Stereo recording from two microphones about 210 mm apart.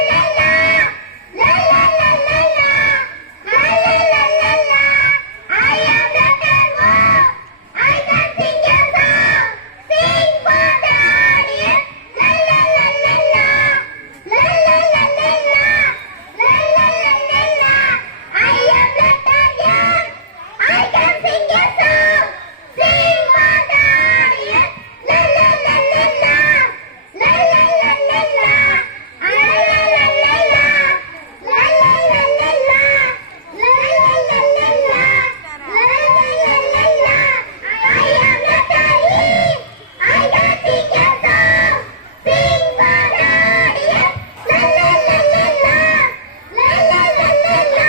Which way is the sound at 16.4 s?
50° left (ahead or behind).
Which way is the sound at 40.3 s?
55° left (ahead or behind).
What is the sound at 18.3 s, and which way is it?
Music, 50° left (ahead or behind).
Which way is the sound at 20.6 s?
50° left (ahead or behind).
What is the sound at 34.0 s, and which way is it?
Music, 60° left (ahead or behind).